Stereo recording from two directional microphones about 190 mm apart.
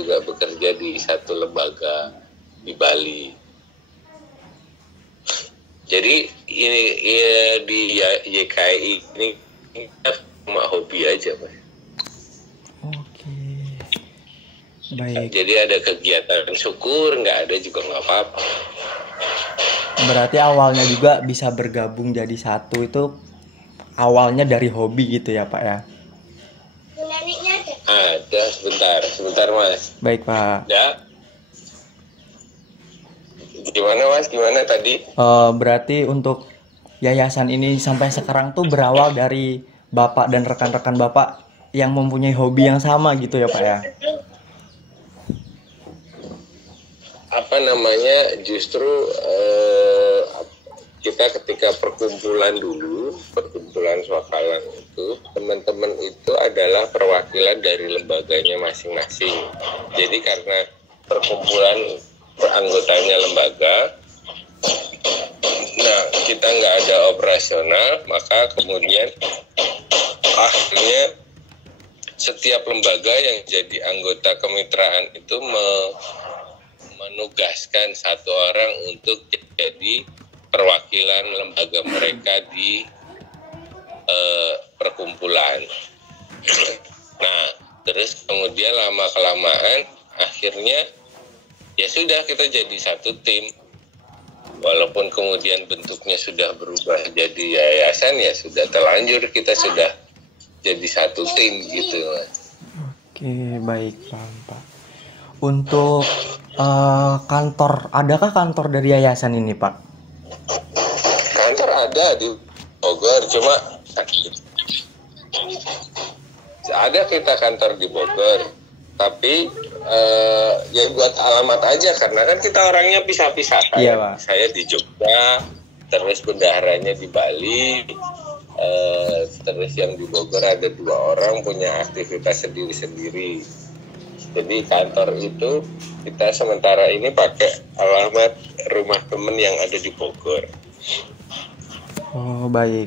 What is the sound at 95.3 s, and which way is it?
Mantra, 35° left (ahead or behind).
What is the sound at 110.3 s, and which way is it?
Music, 25° left (ahead or behind).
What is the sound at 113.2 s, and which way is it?
Speech, 35° left (ahead or behind).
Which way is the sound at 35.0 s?
25° left (ahead or behind).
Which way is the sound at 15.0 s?
30° left (ahead or behind).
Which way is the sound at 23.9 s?
30° left (ahead or behind).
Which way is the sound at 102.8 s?
25° left (ahead or behind).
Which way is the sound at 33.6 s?
25° left (ahead or behind).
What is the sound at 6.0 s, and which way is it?
Speech, 25° left (ahead or behind).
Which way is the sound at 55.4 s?
30° left (ahead or behind).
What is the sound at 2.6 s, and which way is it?
Speech, 25° left (ahead or behind).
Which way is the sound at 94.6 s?
35° left (ahead or behind).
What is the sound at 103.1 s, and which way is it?
Mantra, 20° left (ahead or behind).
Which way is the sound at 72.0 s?
35° left (ahead or behind).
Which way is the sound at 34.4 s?
45° left (ahead or behind).